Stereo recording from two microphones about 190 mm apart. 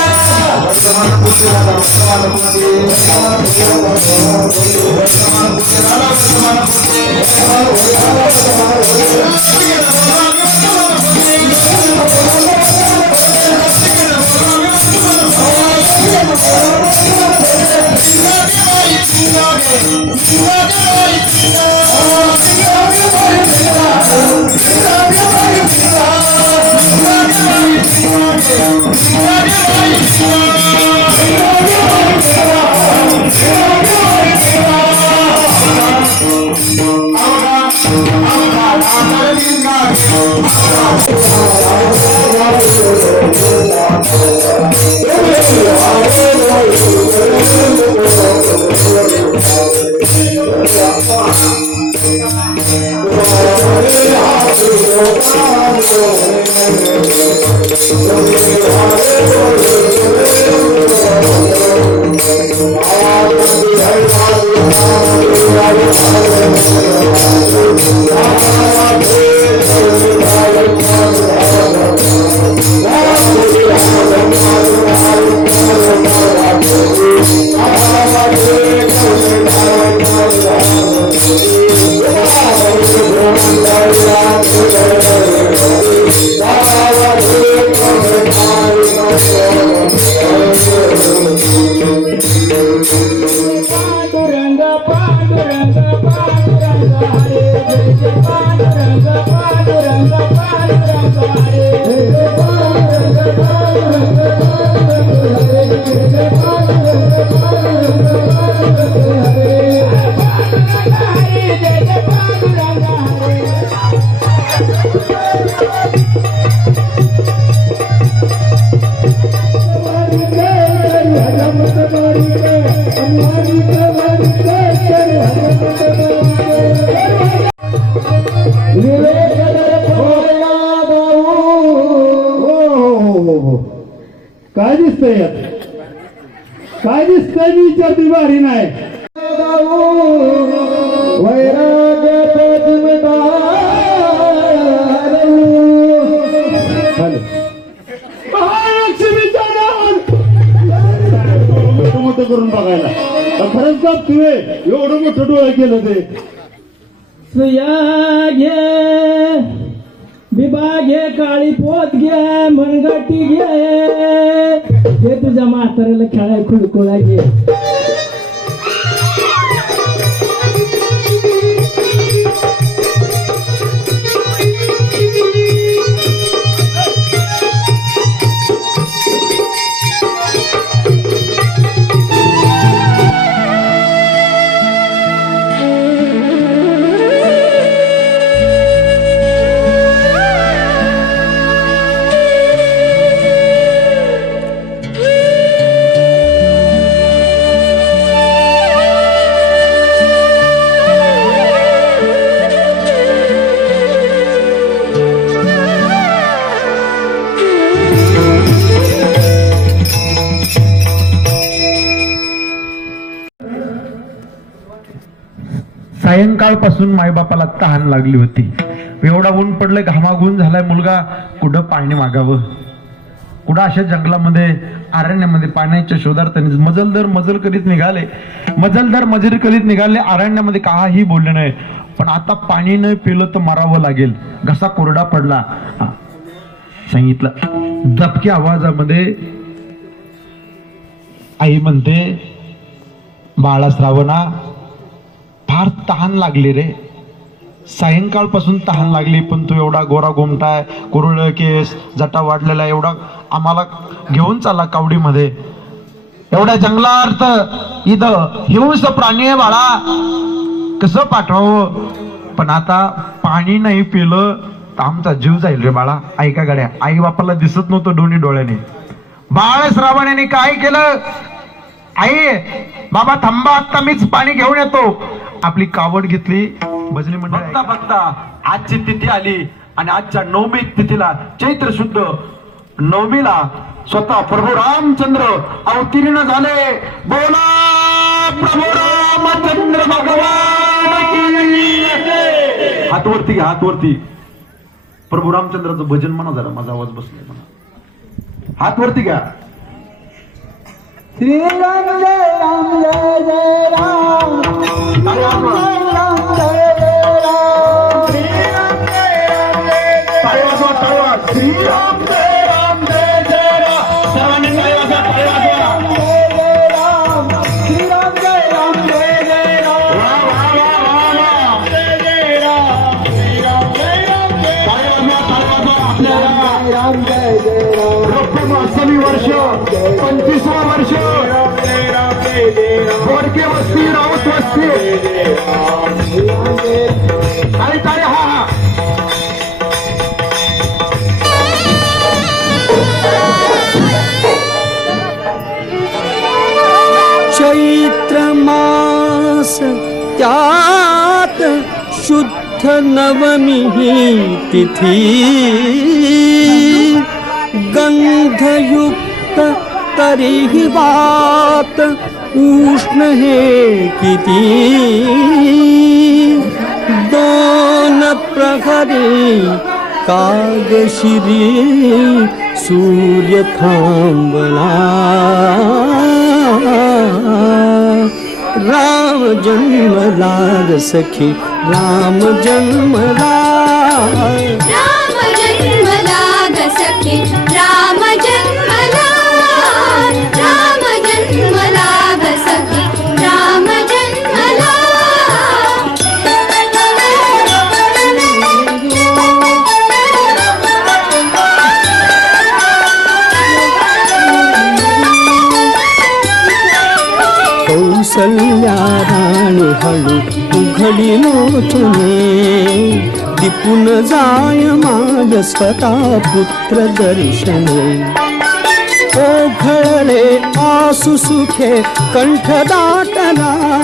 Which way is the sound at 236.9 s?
75° right (ahead or behind).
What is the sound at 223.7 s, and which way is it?
A man's voice, 80° right.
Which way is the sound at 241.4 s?
30° right (ahead or behind).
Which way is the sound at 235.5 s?
60° right (ahead or behind).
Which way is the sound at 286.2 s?
20° right (ahead or behind).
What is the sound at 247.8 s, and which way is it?
A man's voice, 35° right (ahead or behind).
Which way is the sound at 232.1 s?
35° right (ahead or behind).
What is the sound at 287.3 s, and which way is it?
Guitar, 15° right (ahead or behind).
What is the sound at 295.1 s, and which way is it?
A man's voice, 15° right (ahead or behind).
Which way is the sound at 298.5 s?
15° right (ahead or behind).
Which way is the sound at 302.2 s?
20° right (ahead or behind).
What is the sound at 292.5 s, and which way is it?
A man's voice, 15° right (ahead or behind).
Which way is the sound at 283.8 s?
15° right (ahead or behind).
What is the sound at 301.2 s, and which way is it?
A man's voice, 15° right (ahead or behind).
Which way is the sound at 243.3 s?
35° right (ahead or behind).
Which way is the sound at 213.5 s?
55° right (ahead or behind).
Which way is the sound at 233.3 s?
45° right (ahead or behind).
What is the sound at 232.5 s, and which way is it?
A man's voice, 55° right (ahead or behind).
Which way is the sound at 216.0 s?
60° right (ahead or behind).